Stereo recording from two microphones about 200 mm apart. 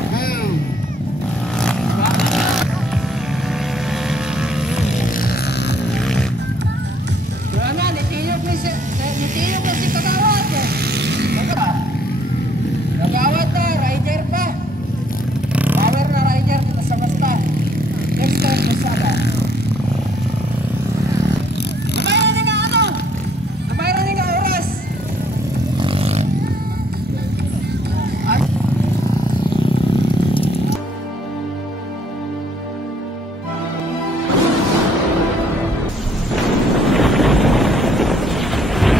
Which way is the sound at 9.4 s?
45° right (ahead or behind).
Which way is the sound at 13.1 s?
45° right (ahead or behind).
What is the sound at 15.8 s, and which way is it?
Vehicle, 50° right (ahead or behind).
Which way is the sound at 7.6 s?
55° right (ahead or behind).